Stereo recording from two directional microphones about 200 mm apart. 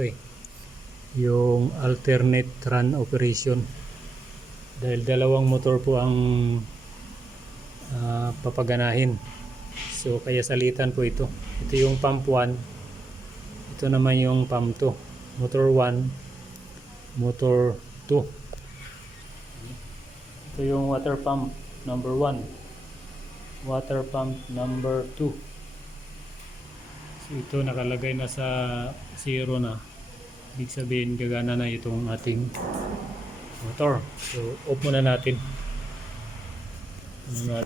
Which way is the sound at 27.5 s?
Centre (ahead or behind).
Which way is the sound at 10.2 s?
15° right (ahead or behind).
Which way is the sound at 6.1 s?
30° right (ahead or behind).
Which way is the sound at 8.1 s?
15° right (ahead or behind).